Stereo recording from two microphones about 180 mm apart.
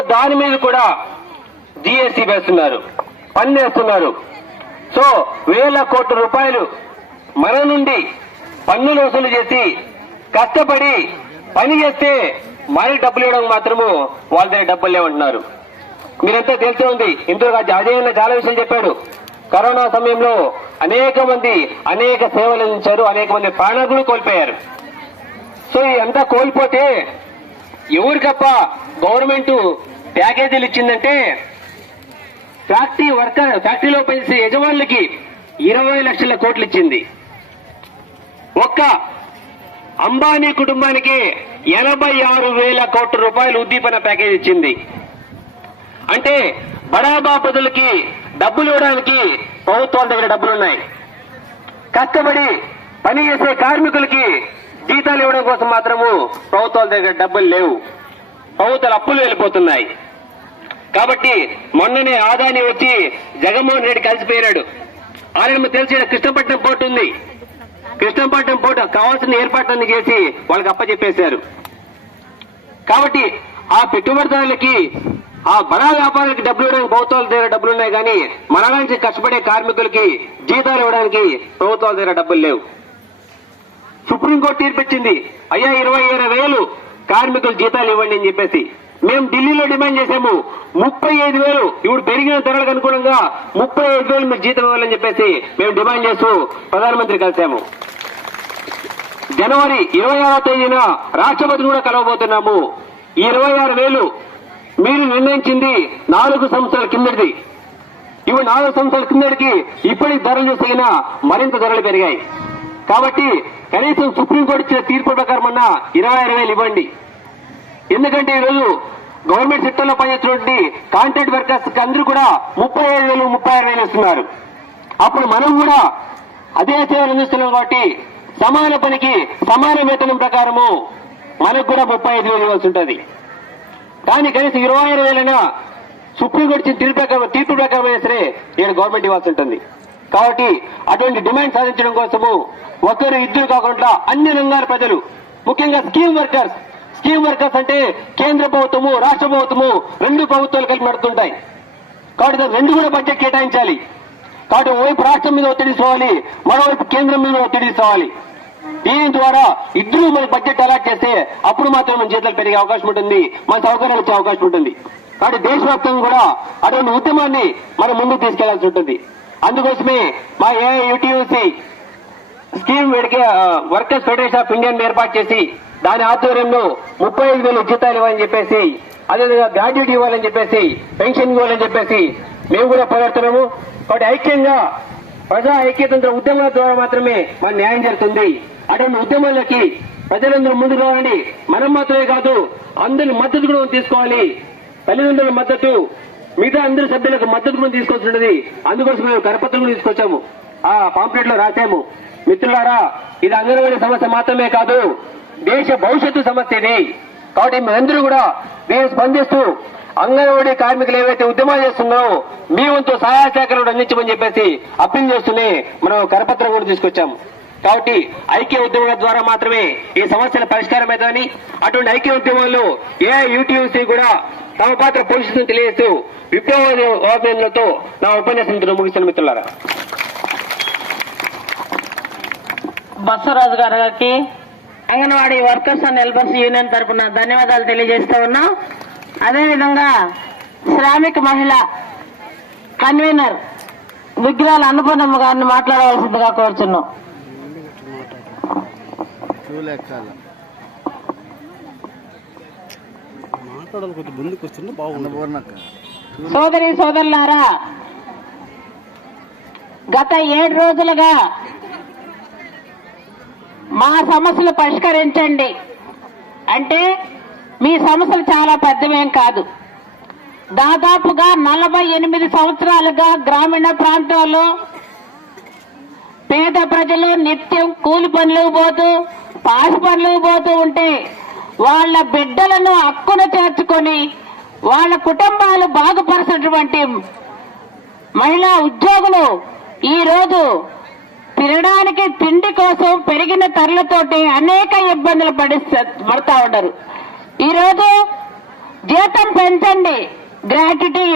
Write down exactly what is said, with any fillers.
దాని మీద కూడా జిఎస్టీ వేస్తున్నారు, పన్నేస్తున్నారు. సో వేల కోట్ల రూపాయలు మన నుండి పన్నులు వసూలు చేసి కష్టపడి పని చేస్తే మనకి డబ్బులు ఇవ్వడం మాత్రము వాళ్ళ దగ్గర డబ్బులు లేవంటున్నారు. మీరంతా తెలిసే ఉంది. ఇందులో అజయ్ చాలా విషయం చెప్పాడు. కరోనా సమయంలో అనేక మంది అనేక సేవలు అందించారు, అనేక మంది ప్రాణాలను కోల్పోయారు. సో ఇదంతా కోల్పోతే ఎవరికప్ప గవర్నమెంట్ ప్యాకేజీలు ఇచ్చిందంటే ఫ్యాక్టరీ వర్కర్ ఫ్యాక్టరీలో పనిచేసే యజమానులకి ఇరవై లక్షల కోట్లు ఇచ్చింది. ఒక్క అంబానీ కుటుంబానికి ఎనభై ఆరు వేల కోట్ల రూపాయలు ఉద్దీపన ప్యాకేజ్ ఇచ్చింది. అంటే బడాబాపదులకి డబ్బులు ఇవ్వడానికి ప్రభుత్వాల దగ్గర డబ్బులున్నాయి. కష్టపడి పనిచేసే కార్మికులకి జీతాలు ఇవ్వడం కోసం మాత్రము ప్రభుత్వాల దగ్గర డబ్బులు లేవు. ప్రభుత్వాలు అప్పులు వెళ్ళిపోతున్నాయి. కాబట్టి మొన్ననే ఆదాని వచ్చి జగన్మోహన్ రెడ్డి కలిసిపోయినాడు. ఆయన తెలిసిన కృష్ణపట్నం పోర్టు ఉంది. కృష్ణపట్నం పోర్టు కావాల్సిన ఏర్పాట్లన్నీ చేసి వాళ్ళకి అప్పచెప్పేశారు. కాబట్టి ఆ పెట్టుబడిదారులకి ఆ బడా వ్యాపారులకి డబ్బులు ఇవ్వడానికి ప్రభుత్వాల దగ్గర డబ్బులు ఉన్నాయి, కానీ మనలాంటి కష్టపడే కార్మికులకి జీతాలు ఇవ్వడానికి ప్రభుత్వాల దగ్గర డబ్బులు లేవు. సుప్రీంకోర్టు తీర్పిచ్చింది, అయ్యా ఇరవై ఏడు వేలు కార్మికులు జీతాలు ఇవ్వండి అని చెప్పేసి. మేము ఢిల్లీలో డిమాండ్ చేశాము ముప్పై ఐదు వేలు ఇప్పుడు పెరిగిన ధరలకు అనుగుణంగా ముప్పై ఐదు వేలు మీరు జీతం ఇవ్వాలని చెప్పేసి మేము డిమాండ్ చేస్తూ ప్రధానమంత్రి కలిశాము. జనవరి ఇరవై ఆరో తేదీన రాష్ట్రపతిని కూడా కలవబోతున్నాము. ఈ ఇరవై ఆరు వేలు మీరు నిర్ణయించింది నాలుగు సంవత్సరాల కిందటిది. ఇవి నాలుగు సంవత్సరాల కిందటికి ఇప్పటికి ధరలు చూసినా మరింత ధరలు పెరిగాయి. కాబట్టి కనీసం సుప్రీంకోర్టు ఇచ్చిన తీర్పు ప్రకారం అన్నా ఇరవై ఆరు వేలు ఇవ్వండి. ఎందుకంటే ఈరోజు గవర్నమెంట్ సెక్టర్ లో పనిచేస్తున్నటువంటి కాంట్రాక్ట్ వర్కర్స్ అందరూ కూడా ముప్పై ఐదు వేలు ముప్పై ఆరు వేలు ఇస్తున్నారు. అప్పుడు మనం కూడా అదే సేవలు అందిస్తున్నాం కాబట్టి సమాన పనికి సమాన వేతనం ప్రకారము మనకు కూడా ముప్పై ఐదు వేలు ఇవ్వాల్సి ఉంటుంది. కానీ కనీసం ఇరవై ఆరు వేలైనా సుప్రీంకోర్టు ఇచ్చిన తీర్పు ప్రకారం తీర్పు ప్రకారం అయినా సరే నేను గవర్నమెంట్ ఇవ్వాల్సి ఉంటుంది. కాబట్టి అటువంటి డిమాండ్ సాధించడం కోసము ఒకరు ఇద్దరు కాకుండా అన్ని రంగాల ప్రజలు, ముఖ్యంగా స్కీమ్ వర్కర్స్ స్కీమ్ వర్కర్స్ అంటే కేంద్ర ప్రభుత్వము రాష్ట్ర ప్రభుత్వము రెండు ప్రభుత్వాలు కలిపి నడుతుంటాయి. కాబట్టి రెండు కూడా బడ్జెట్ కేటాయించాలి. కాబట్టి ఓవైపు రాష్ట్రం మీద ఒత్తిడి తీసుకోవాలి, మరోవైపు కేంద్రం మీద ఒత్తిడి తీసుకోవాలి. దీని ద్వారా ఇద్దరు మనకి బడ్జెట్ అలాట్ చేస్తే అప్పుడు మాత్రం మన జీతాలు పెరిగే అవకాశం ఉంటుంది, మన సౌకర్యాలు వచ్చే అవకాశం ఉంటుంది. కాబట్టి దేశవ్యాప్తంగా కూడా అటువంటి ఉద్యమాన్ని మనం ముందుకు తీసుకెళ్లాల్సి ఉంటుంది. అందుకోసమే మా ఏఐయుటియుసి scheme workers federation of India ఏర్పాటు చేసి దాని ఆధ్వర్యంలో ముప్పై ఐదు వేలు జీతాలు ఇవ్వాలని చెప్పేసి, అదేవిధంగా గ్రాడ్యుయేట్ ఇవ్వాలని చెప్పేసి, పెన్షన్ ఇవ్వాలని చెప్పేసి మేము కూడా పోరాడుతున్నాము. కాబట్టి ఐక్యంగా ప్రజా ఐక్యతంత్ర ఉద్యమాల ద్వారా మాత్రమే మన న్యాయం జరుగుతుంది. అటువంటి ఉద్యమాలకి ప్రజలందరూ ముందుకు రావాలని, మనం మాత్రమే కాదు అందరి మద్దతు కూడా తీసుకోవాలి. తల్లిదండ్రుల మద్దతు, మిగతా అందరి సభ్యులకు మద్దతు కూడా తీసుకోవాల్సి. అందుకోసం మేము కరపత్రం కూడా తీసుకొచ్చాము, ఆ పాంప్లెట్ లో రాశాము. మిత్రులారా, ఇది అంగన్వాడీ సమస్య మాత్రమే కాదు, దేశ భవిష్యత్తు సమస్య ఇది. కాబట్టి మీరందరూ కూడా మేము స్పందిస్తూ అంగన్వాడీ కార్మికులు ఏవైతే ఉద్యమాలు చేస్తున్నారో మీ వంతు సహాయ శాఖలు అందించమని చెప్పేసి అప్పీల్ చేస్తూనే మనం కరపత్రం కూడా తీసుకొచ్చాము. కాబట్టి ఐక్య ఉద్యమాల ద్వారా మాత్రమే ఈ సమస్యల పరిష్కారం అవుతుందని, అటువంటి ఐక్య ఉద్యమాల్లో ఏఐయుటియుసి కూడా తమ పాత్ర పోషిస్తుందని తెలియజేస్తూ విప్లవాలతో నా ఉపన్యాసం ముగిస్తాను. మిత్రులారా, బస్వరాజు గారికి anganwadi workers and helpers union తరఫున ధన్యవాదాలు తెలియజేస్తా ఉన్నాం. అదేవిధంగా శ్రామిక మహిళ కన్వీనర్ విగ్రహాల అన్నపూర్ణమ్మ గారిని మాట్లాడవలసిందిగా కోరుతున్నాం. సోదరి సోదరులారా, గత ఏడు రోజులుగా మా సమస్యలు పరిష్కరించండి అంటే మీ సమస్యలు చాలా పెద్దవేం కాదు. దాదాపుగా నలభై ఎనిమిది సంవత్సరాలుగా గ్రామీణ ప్రాంతాల్లో పేద ప్రజలు నిత్యం కూలి పనులకు పోతూ పాసి పనులకు పోతూ ఉంటే వాళ్ళ బిడ్డలను హక్కున చేర్చుకొని వాళ్ళ కుటుంబాలు బాగుపరిచినటువంటి మహిళా ఉద్యోగులు ఈ రోజు తినడానికి తిండి కోసం పెరిగిన ధరలతోటి అనేక ఇబ్బందులు పడి పడతా ఉంటారు. ఈ రోజు జీతం పెంచండి, గ్రాట్యుటీ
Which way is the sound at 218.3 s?
75° left (ahead or behind).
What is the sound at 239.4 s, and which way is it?
A man's voice, 45° left (ahead or behind).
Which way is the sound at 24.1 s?
20° left (ahead or behind).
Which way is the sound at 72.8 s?
50° left (ahead or behind).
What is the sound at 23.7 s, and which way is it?
A man's voice, 5° left (ahead or behind).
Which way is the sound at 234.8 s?
50° left (ahead or behind).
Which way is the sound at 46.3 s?
30° left (ahead or behind).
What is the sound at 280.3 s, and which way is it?
A man's voice, 25° left (ahead or behind).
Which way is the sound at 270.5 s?
30° left (ahead or behind).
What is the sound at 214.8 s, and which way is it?
A man's voice, 10° left (ahead or behind).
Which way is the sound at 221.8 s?
55° left (ahead or behind).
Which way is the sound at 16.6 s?
5° left (ahead or behind).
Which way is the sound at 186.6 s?
55° right (ahead or behind).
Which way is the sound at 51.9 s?
15° left (ahead or behind).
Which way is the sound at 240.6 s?
65° left (ahead or behind).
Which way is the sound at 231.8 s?
45° left (ahead or behind).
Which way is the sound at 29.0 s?
35° left (ahead or behind).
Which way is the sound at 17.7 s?
15° left (ahead or behind).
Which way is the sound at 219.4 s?
90° left.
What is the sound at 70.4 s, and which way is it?
A man's voice, 50° left (ahead or behind).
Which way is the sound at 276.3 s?
25° left (ahead or behind).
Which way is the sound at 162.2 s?
25° left (ahead or behind).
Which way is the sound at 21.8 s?
20° left (ahead or behind).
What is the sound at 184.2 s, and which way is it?
A man's voice, 45° right (ahead or behind).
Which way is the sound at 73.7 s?
30° left (ahead or behind).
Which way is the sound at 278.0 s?
25° left (ahead or behind).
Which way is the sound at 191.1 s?
40° right (ahead or behind).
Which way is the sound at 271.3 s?
25° left (ahead or behind).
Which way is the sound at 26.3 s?
55° left (ahead or behind).